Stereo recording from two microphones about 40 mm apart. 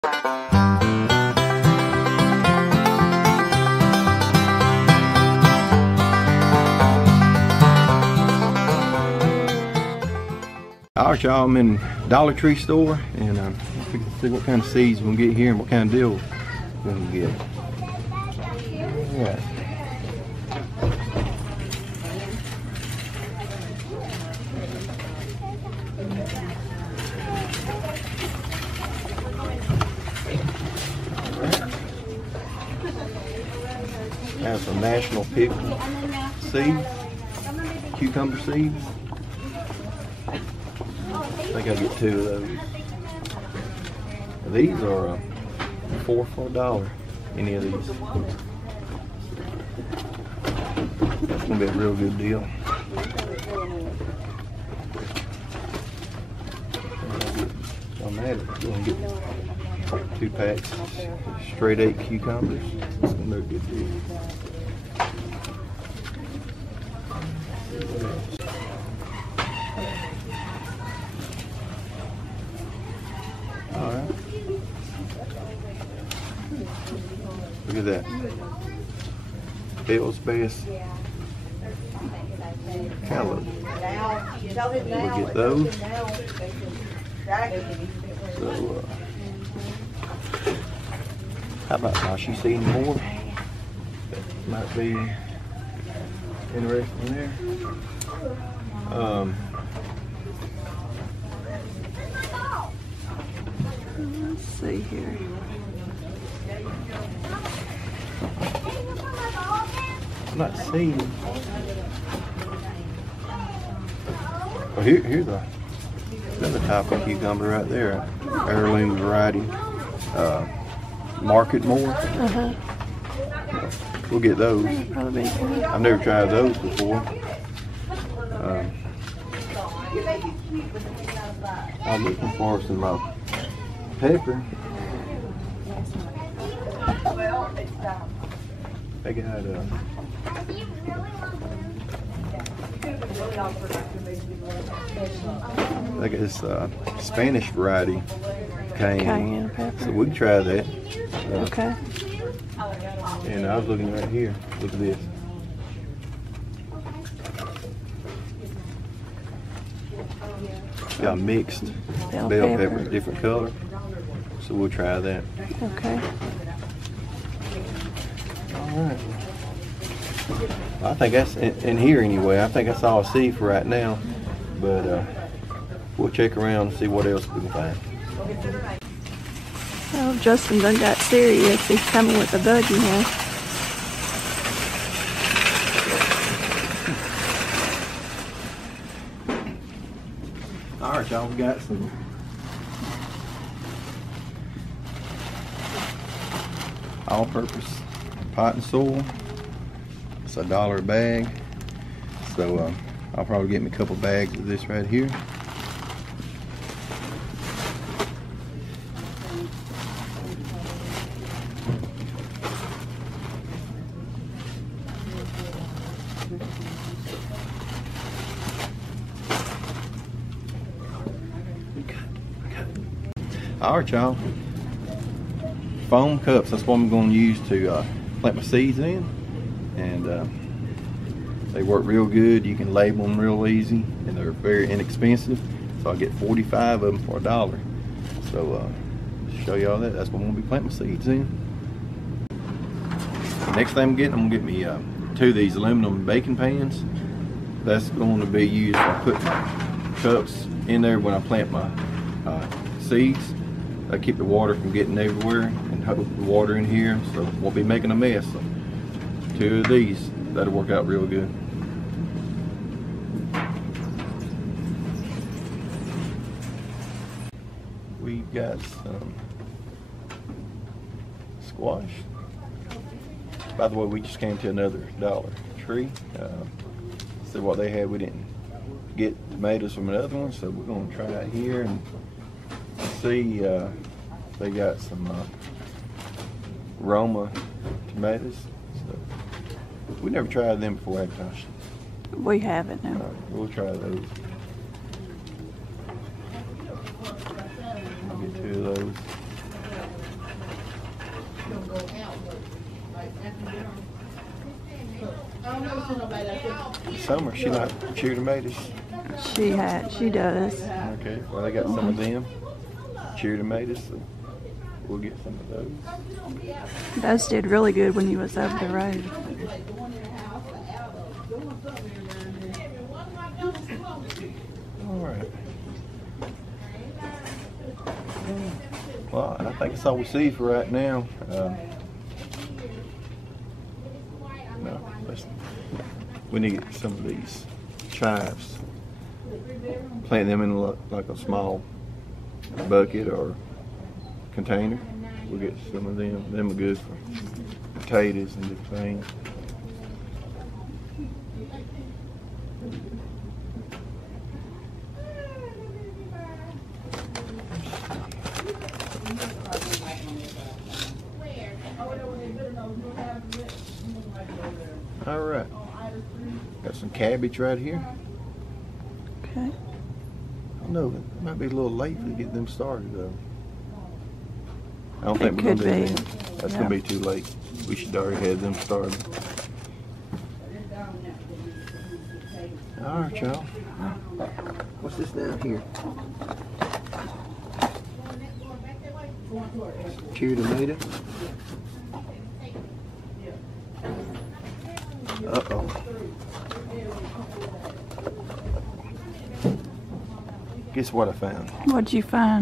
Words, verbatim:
Alright, y'all, I'm in Dollar Tree store and uh, we can see what kind of seeds we're gonna get here and what kind of deal we're gonna get. Alright. Have some National Pickle seeds, cucumber seeds. I think I'll get two of those. These are uh, four for a dollar. Any of these. That's gonna be a real good deal. On that, we're gonna get two packs of straight eight cucumbers. That's gonna be a good deal. Alright. Look at that. Bill's Best Cantaloupe. We'll get those. So, uh, how about now? She seen more? That might be interesting there. Um, let's see here. I'm not seeing. Oh, here, here's a, another type of cucumber right there. Heirloom variety. Uh, Market More. Uh-huh. We'll get those. I've never tried those before. Um, I'm looking for some uh, pepper. They got uh, I guess uh, Spanish variety cayenne. Cayenne pepper. So we can try that. Uh, okay. And I was looking right here. Look at this. Got mixed bell, bell pepper. pepper, different color. So we'll try that. Okay. All right. I think that's in, in here anyway. I think that's all I see for right now. But uh, we'll check around and see what else we can find. Well, Justin done got serious. He's coming with the buggy now. All right, y'all, we got some all-purpose pot and soil. It's a dollar a bag. So uh, I'll probably get me a couple bags of this right here. Alright, y'all, foam cups, that's what I'm going to use to uh, plant my seeds in, and uh, they work real good. You can label them real easy, and they're very inexpensive, so I get forty-five of them for a dollar. So uh, to show y'all that, that's what I'm going to be planting my seeds in. The next thing I'm getting, I'm going to get me uh, two of these aluminum baking pans. That's going to be used to put my cups in there when I plant my uh, seeds. I keep the water from getting everywhere and hold the water in here, so won't be making a mess. So two of these, that'll work out real good. We got some squash. By the way, we just came to another Dollar Tree. Uh, see what they had. We didn't get tomatoes from another one, so we're going to try it here and see. Uh, they got some uh, Roma tomatoes. So we never tried them before, have we? We haven't, no. Right, we'll try those. I'll get two of those. Summer, she like cherry tomatoes. She had, she does. Okay, well they got some mm-hmm. of them cherry tomatoes, so we'll get some of those. Those did really good when you was over the road. All right. Well, I think that's all we see for right now. Um, no, let's, we need some of these chives. Plant them in a, like a small bucket or container. We'll get some of them. Them are good for potatoes and different things. All right. Got some cabbage right here. Okay. I know it might be a little late to get them started though. I don't think we're gonna do that. That's yeah. gonna be too late. We should already have them started. All right, y'all. What's this down here? Cherry tomato. Uh oh. Guess what I found? What'd you find?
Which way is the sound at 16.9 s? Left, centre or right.
Centre.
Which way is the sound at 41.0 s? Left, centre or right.
Centre.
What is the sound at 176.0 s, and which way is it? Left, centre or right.
Speech, centre.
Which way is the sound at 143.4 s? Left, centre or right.
Centre.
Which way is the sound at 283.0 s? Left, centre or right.
Centre.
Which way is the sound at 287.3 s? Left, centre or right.
Centre.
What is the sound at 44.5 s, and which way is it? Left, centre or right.
Speech, centre.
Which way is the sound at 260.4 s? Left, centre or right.
Centre.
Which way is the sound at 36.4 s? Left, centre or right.
Centre.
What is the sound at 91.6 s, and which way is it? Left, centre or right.
A man's voice, centre.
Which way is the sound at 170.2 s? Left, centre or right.
Centre.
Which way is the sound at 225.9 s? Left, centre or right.
Centre.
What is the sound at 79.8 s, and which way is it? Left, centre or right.
Speech, centre.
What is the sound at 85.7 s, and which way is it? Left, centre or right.
Speech, centre.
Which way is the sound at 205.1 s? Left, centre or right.
Centre.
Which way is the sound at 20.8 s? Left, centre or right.
Right.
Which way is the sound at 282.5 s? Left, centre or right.
Centre.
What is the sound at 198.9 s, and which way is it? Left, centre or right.
Speech, centre.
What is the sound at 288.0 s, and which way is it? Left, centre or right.
Speech, centre.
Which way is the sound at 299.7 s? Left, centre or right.
Centre.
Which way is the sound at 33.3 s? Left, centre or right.
Centre.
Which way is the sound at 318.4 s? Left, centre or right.
Centre.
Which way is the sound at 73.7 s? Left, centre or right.
Centre.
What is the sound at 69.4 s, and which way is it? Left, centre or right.
Vehicle, centre.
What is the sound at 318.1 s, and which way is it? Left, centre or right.
A woman's voice, centre.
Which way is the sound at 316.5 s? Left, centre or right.
Centre.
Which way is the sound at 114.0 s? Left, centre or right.
Centre.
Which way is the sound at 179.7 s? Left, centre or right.
Centre.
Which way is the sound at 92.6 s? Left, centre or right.
Centre.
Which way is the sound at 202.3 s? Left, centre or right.
Centre.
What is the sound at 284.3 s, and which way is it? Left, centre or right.
Speech, centre.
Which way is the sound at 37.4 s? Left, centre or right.
Centre.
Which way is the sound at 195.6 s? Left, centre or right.
Centre.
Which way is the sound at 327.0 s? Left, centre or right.
Right.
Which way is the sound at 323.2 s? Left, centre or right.
Centre.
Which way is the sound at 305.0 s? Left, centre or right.
Centre.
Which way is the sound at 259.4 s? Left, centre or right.
Centre.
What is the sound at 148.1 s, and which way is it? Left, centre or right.
Speech, centre.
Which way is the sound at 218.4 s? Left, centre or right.
Centre.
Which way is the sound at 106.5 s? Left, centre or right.
Centre.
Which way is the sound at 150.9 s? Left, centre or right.
Centre.